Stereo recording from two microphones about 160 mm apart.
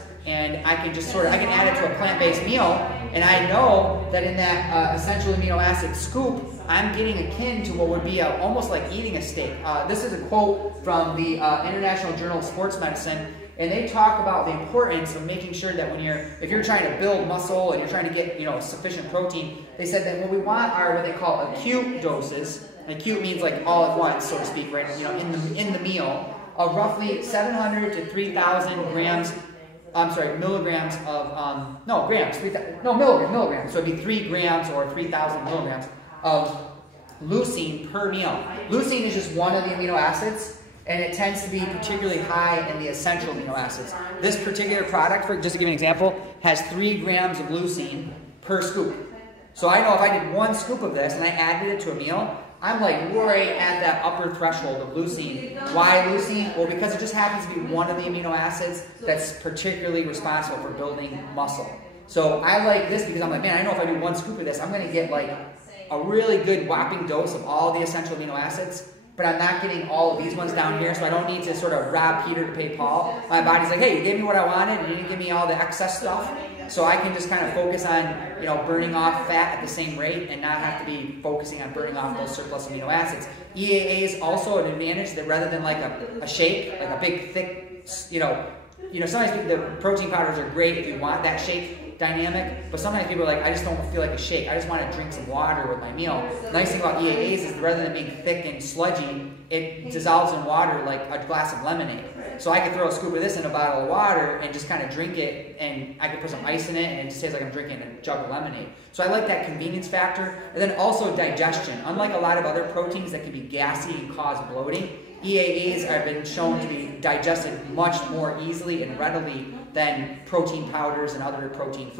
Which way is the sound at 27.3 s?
25° left (ahead or behind).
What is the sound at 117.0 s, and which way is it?
Speech, 30° left (ahead or behind).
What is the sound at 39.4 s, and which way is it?
A man's voice, 25° left (ahead or behind).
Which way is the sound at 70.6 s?
35° left (ahead or behind).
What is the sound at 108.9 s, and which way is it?
Speech, 30° left (ahead or behind).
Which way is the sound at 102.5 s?
30° left (ahead or behind).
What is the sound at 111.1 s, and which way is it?
Speech, 30° left (ahead or behind).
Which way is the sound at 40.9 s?
20° left (ahead or behind).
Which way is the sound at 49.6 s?
30° left (ahead or behind).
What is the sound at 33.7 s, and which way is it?
Speech, 30° left (ahead or behind).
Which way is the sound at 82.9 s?
30° left (ahead or behind).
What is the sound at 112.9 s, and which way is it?
Speech, 30° left (ahead or behind).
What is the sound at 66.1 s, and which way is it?
A woman's voice, 25° left (ahead or behind).